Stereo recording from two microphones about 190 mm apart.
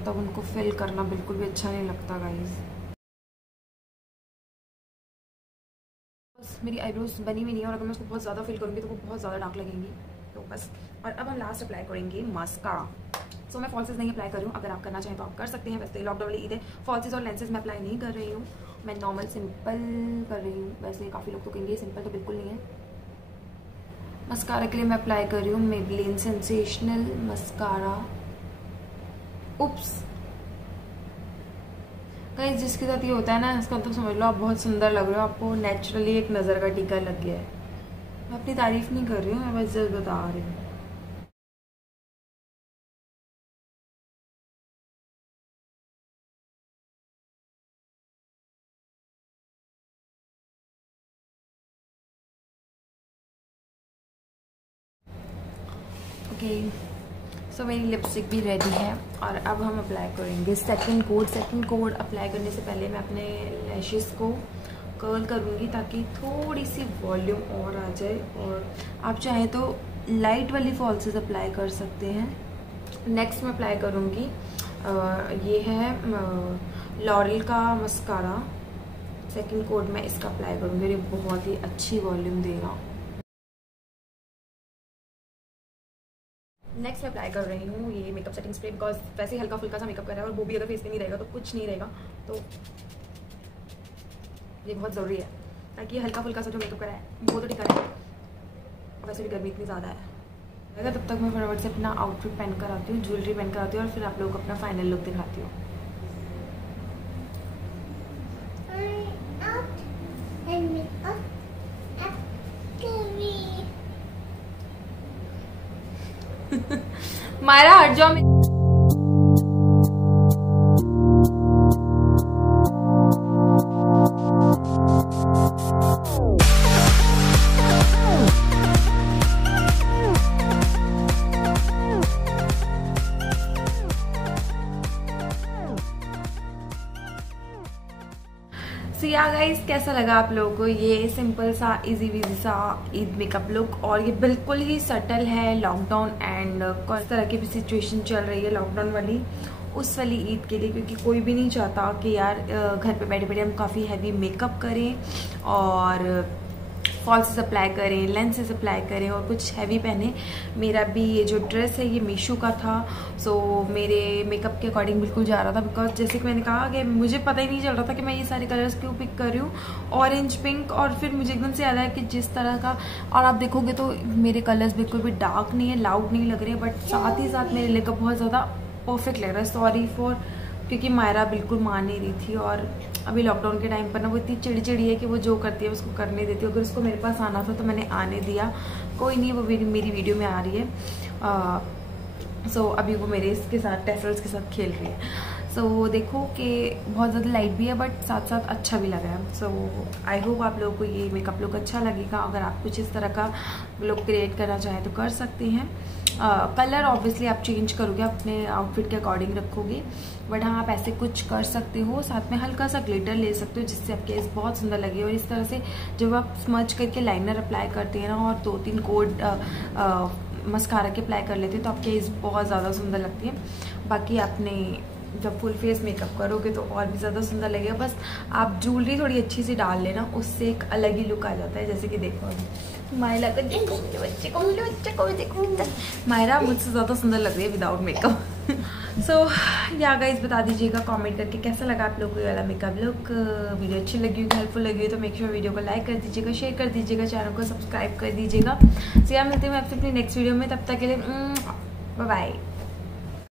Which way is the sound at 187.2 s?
5° right (ahead or behind).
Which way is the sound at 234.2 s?
Centre (ahead or behind).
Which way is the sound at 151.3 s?
5° right (ahead or behind).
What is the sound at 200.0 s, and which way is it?
A woman's voice, 5° right (ahead or behind).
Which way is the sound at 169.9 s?
5° right (ahead or behind).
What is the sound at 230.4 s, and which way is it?
A woman's voice, 5° right (ahead or behind).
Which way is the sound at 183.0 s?
5° right (ahead or behind).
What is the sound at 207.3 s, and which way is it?
A woman's voice, 5° right (ahead or behind).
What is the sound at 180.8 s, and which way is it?
A woman's voice, 5° right (ahead or behind).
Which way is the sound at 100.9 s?
5° right (ahead or behind).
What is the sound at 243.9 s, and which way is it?
A woman's voice, 5° right (ahead or behind).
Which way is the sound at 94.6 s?
5° right (ahead or behind).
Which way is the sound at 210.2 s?
5° right (ahead or behind).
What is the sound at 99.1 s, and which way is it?
A woman's voice, centre (ahead or behind).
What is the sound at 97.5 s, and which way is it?
Speech, 30° right (ahead or behind).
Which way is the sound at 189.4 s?
5° right (ahead or behind).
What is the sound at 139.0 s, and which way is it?
A woman's voice, 5° right (ahead or behind).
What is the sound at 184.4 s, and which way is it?
A woman's voice, 5° right (ahead or behind).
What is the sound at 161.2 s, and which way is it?
A woman's voice, 5° right (ahead or behind).